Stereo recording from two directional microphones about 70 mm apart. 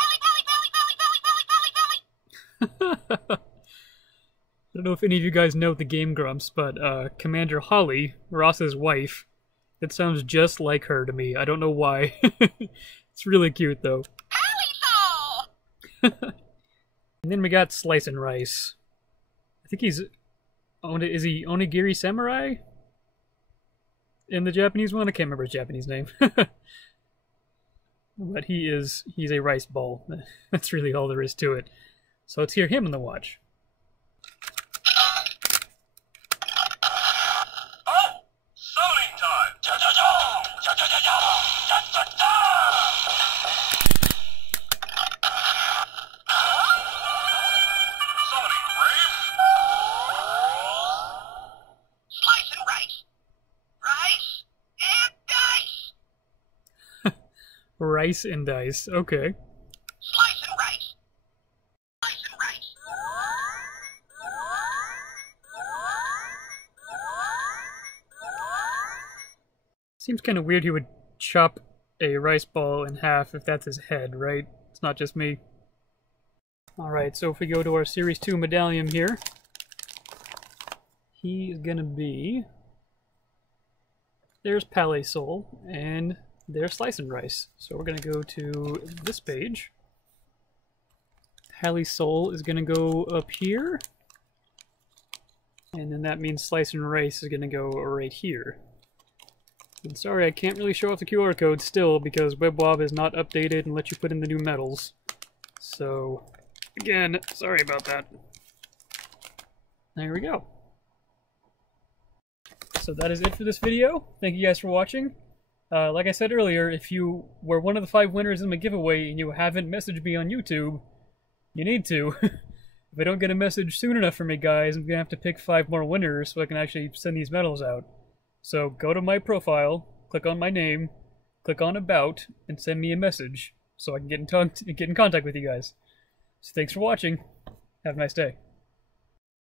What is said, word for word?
I don't know if any of you guys know the Game Grumps, but uh, Commander Holly, Ross's wife, it sounds just like her to me. I don't know why. It's really cute, though. And then we got Slice and Rice. I think he's... Is he Onigiri Samurai? In the Japanese one? I can't remember his Japanese name. But he is... He's a rice ball. That's really all there is to it. So let's hear him in the watch. Rice and dice, okay. Slice and rice. Slice and rice. Seems kind of weird he would chop a rice ball in half if that's his head, right? It's not just me. Alright, so if we go to our Series two medallion here, he is gonna be... There's Palais Soul, and there's Slice and Rice. So we're gonna go to this page. Palais Soul is gonna go up here. And then that means Slice and Rice is gonna go right here. And sorry, I can't really show off the Q R code still because WebWob is not updated and let you put in the new medals. So, again, sorry about that. There we go. So that is it for this video. Thank you guys for watching. Uh, like I said earlier, if you were one of the five winners in the giveaway and you haven't messaged me on YouTube, you need to. If I don't get a message soon enough from me, guys, I'm going to have to pick five more winners so I can actually send these medals out. So go to my profile, click on my name, click on About, and send me a message so I can get in, get in contact with you guys. So thanks for watching. Have a nice day.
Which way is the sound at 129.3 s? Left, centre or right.
Left.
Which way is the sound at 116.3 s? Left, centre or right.
Left.